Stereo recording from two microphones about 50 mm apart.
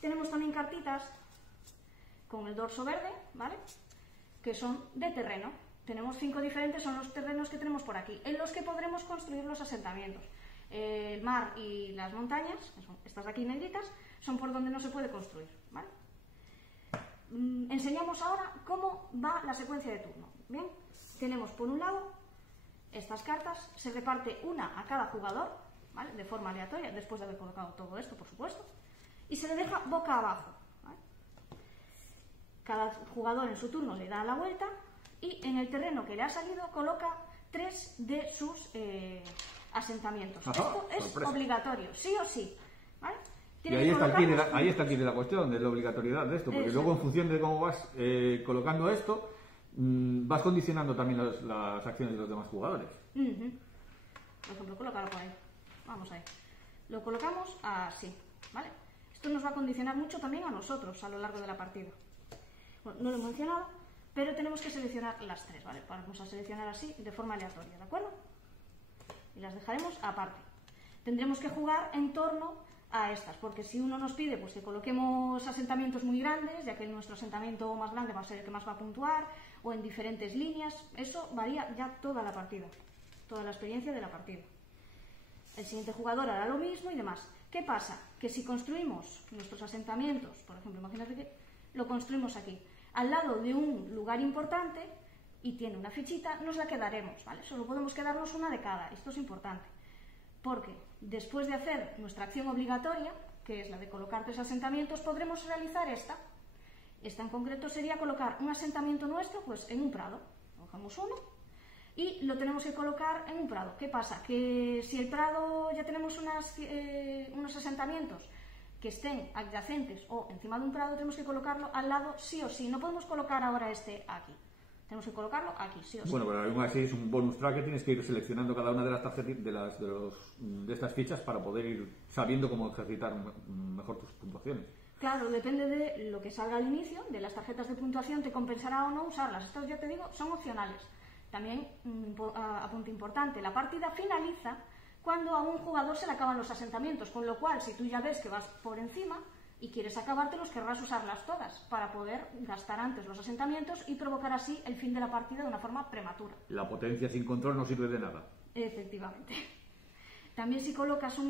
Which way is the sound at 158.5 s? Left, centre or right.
Left.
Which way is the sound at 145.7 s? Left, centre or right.
Left.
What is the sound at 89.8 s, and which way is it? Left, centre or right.
Speech, left.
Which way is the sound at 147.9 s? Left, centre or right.
Left.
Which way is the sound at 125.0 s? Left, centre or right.
Left.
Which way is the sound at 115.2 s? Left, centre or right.
Left.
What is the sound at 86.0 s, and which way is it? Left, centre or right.
Speech, left.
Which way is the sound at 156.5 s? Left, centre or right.
Right.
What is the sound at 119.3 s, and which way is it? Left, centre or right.
A woman's voice, left.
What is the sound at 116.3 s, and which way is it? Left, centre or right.
A woman's voice, left.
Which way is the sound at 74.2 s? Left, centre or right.
Left.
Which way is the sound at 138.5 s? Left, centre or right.
Left.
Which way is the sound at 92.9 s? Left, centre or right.
Left.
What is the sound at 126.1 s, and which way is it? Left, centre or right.
A man's voice, right.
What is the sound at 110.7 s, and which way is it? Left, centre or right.
A woman's voice, centre.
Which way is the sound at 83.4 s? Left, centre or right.
Left.